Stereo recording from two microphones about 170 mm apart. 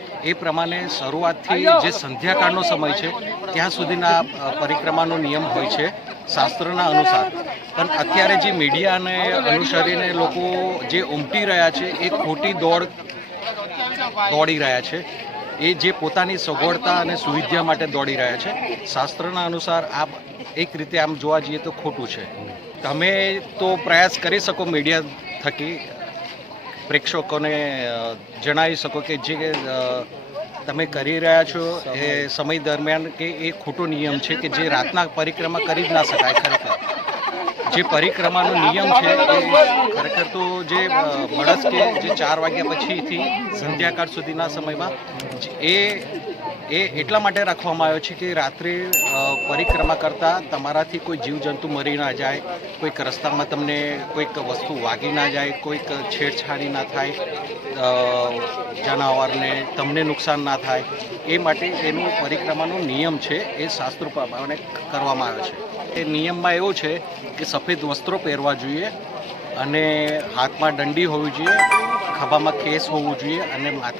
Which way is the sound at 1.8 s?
Centre (ahead or behind).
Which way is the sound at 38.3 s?
35° left (ahead or behind).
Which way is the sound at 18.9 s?
Centre (ahead or behind).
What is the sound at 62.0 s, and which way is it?
Speech, 45° left (ahead or behind).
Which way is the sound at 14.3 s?
5° left (ahead or behind).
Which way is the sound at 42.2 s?
Centre (ahead or behind).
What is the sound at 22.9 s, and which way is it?
Speech, 5° left (ahead or behind).